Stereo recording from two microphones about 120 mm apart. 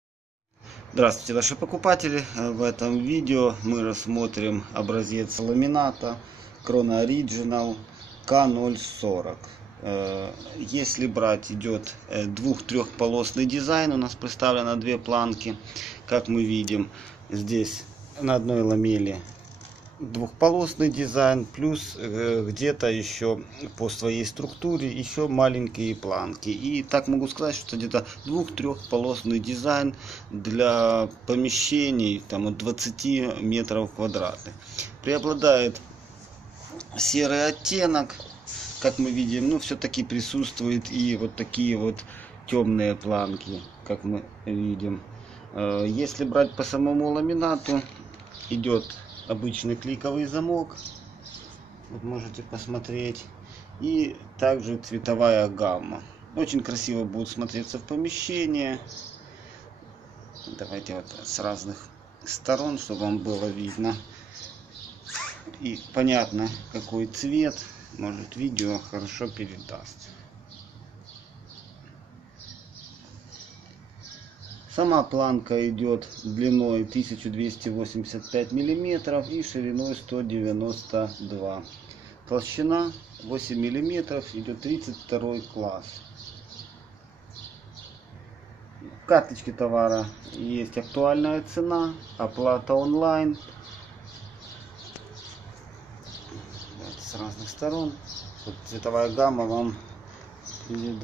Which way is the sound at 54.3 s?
Centre (ahead or behind).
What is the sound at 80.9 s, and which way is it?
Speech, 45° right (ahead or behind).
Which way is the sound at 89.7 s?
5° right (ahead or behind).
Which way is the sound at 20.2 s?
10° right (ahead or behind).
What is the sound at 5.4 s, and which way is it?
Speech, 40° right (ahead or behind).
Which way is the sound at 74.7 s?
45° right (ahead or behind).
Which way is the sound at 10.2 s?
40° right (ahead or behind).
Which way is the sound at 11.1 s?
20° right (ahead or behind).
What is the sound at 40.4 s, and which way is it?
Speech, 5° left (ahead or behind).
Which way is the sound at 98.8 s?
5° right (ahead or behind).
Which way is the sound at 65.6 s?
20° right (ahead or behind).